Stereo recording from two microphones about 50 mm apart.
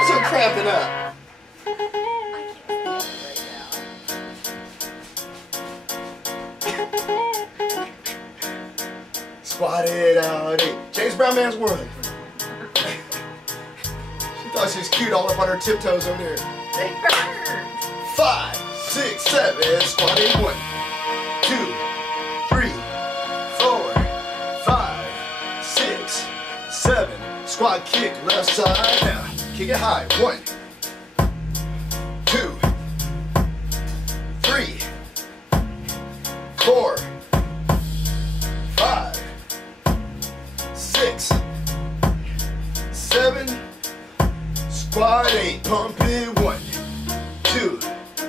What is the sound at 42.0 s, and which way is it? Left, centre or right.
Music, left.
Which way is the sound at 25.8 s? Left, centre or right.
Left.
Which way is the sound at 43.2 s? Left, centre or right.
Centre.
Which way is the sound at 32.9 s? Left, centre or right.
Left.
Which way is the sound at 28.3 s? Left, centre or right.
Left.